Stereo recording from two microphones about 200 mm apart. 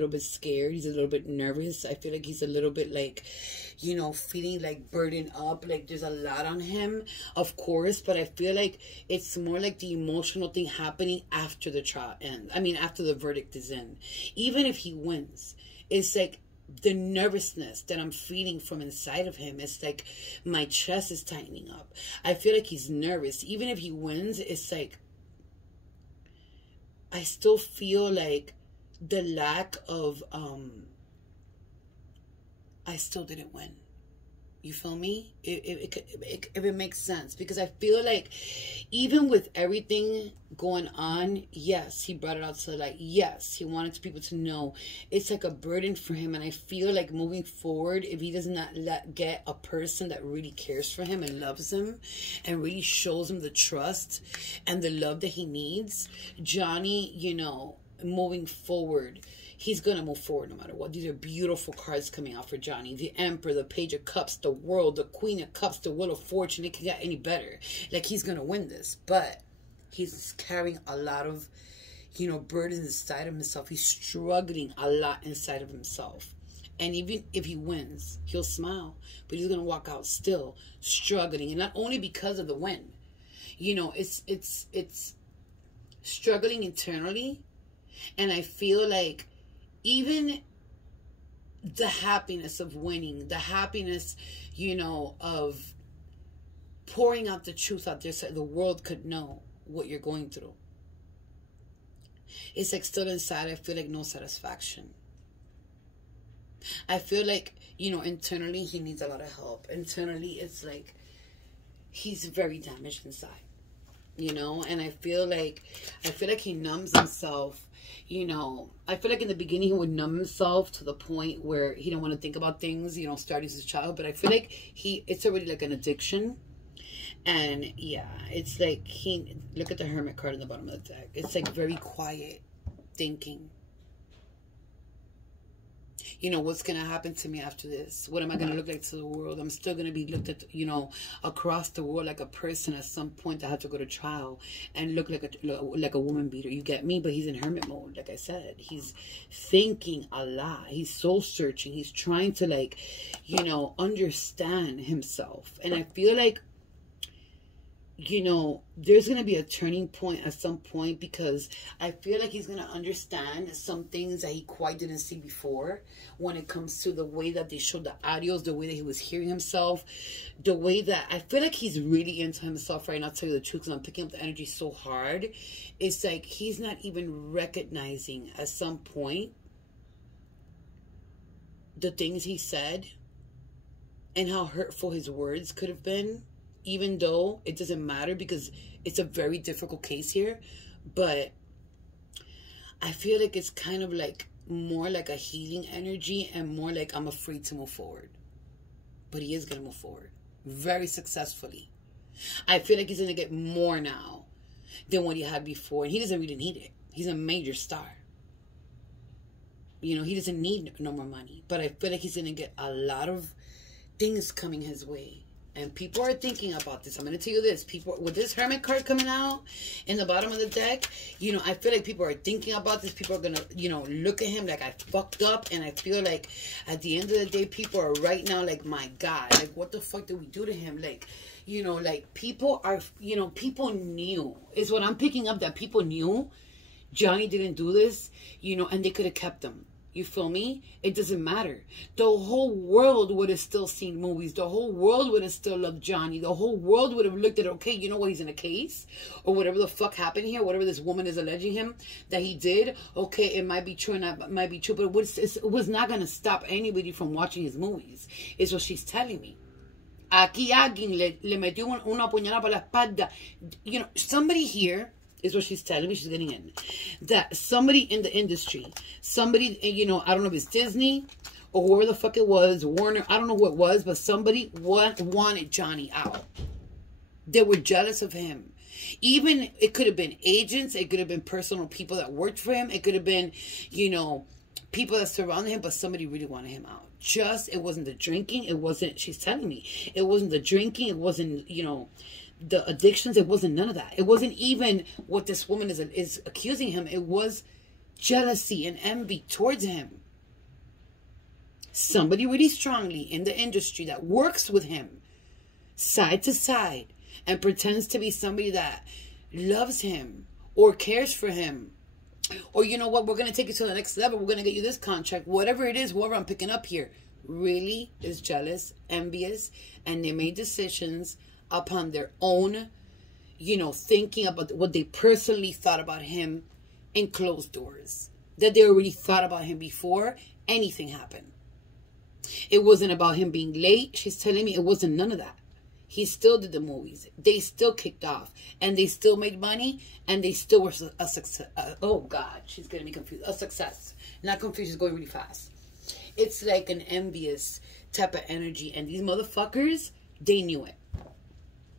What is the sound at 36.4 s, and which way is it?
Speech, 50° left (ahead or behind).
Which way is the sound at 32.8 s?
45° left (ahead or behind).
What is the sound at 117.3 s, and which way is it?
Speech, 35° left (ahead or behind).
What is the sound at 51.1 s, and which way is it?
Speech, 45° left (ahead or behind).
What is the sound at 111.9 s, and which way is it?
Speech, 35° left (ahead or behind).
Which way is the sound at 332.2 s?
35° left (ahead or behind).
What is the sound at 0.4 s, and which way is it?
Speech, 35° left (ahead or behind).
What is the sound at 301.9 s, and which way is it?
Speech, 35° left (ahead or behind).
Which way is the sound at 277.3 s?
40° left (ahead or behind).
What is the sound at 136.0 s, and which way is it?
Speech, 40° left (ahead or behind).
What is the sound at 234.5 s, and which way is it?
Speech, 35° left (ahead or behind).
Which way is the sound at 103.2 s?
45° left (ahead or behind).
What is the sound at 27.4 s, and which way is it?
Speech, 35° left (ahead or behind).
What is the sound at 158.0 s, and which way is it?
Speech, 35° left (ahead or behind).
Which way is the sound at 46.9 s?
35° left (ahead or behind).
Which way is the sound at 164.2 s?
55° left (ahead or behind).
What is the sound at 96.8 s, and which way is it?
Speech, 40° left (ahead or behind).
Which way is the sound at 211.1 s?
40° left (ahead or behind).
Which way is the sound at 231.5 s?
55° left (ahead or behind).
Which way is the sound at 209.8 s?
40° left (ahead or behind).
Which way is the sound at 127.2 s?
35° left (ahead or behind).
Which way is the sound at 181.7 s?
40° left (ahead or behind).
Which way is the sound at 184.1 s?
40° left (ahead or behind).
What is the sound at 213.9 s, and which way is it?
Speech, 55° left (ahead or behind).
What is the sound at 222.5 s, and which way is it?
Speech, 35° left (ahead or behind).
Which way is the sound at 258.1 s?
35° left (ahead or behind).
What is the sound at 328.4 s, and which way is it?
Speech, 30° left (ahead or behind).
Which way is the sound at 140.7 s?
35° left (ahead or behind).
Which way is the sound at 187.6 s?
35° left (ahead or behind).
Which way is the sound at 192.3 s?
40° left (ahead or behind).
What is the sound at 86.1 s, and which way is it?
Speech, 40° left (ahead or behind).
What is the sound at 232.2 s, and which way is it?
Speech, 35° left (ahead or behind).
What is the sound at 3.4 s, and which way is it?
Speech, 55° left (ahead or behind).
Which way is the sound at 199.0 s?
40° left (ahead or behind).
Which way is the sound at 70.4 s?
55° left (ahead or behind).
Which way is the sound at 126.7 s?
35° left (ahead or behind).